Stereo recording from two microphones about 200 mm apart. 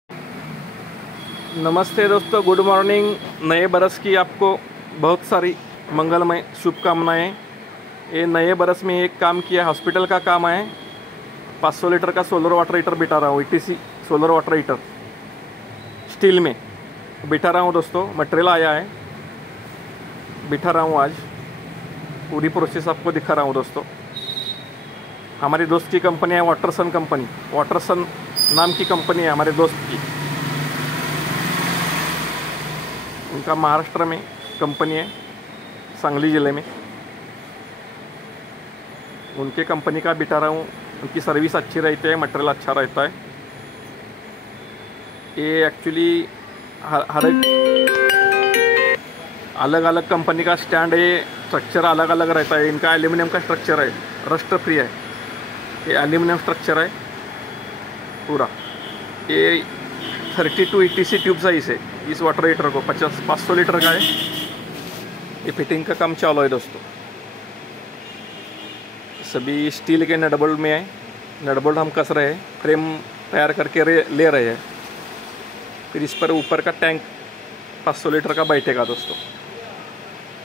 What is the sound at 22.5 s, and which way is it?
Speech, centre (ahead or behind).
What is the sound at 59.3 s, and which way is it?
Speech, 20° right (ahead or behind).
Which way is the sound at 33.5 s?
5° right (ahead or behind).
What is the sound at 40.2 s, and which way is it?
Speech, 10° right (ahead or behind).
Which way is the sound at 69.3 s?
Centre (ahead or behind).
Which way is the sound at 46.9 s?
5° right (ahead or behind).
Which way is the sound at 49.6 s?
Centre (ahead or behind).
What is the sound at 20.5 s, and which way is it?
Speech, 10° right (ahead or behind).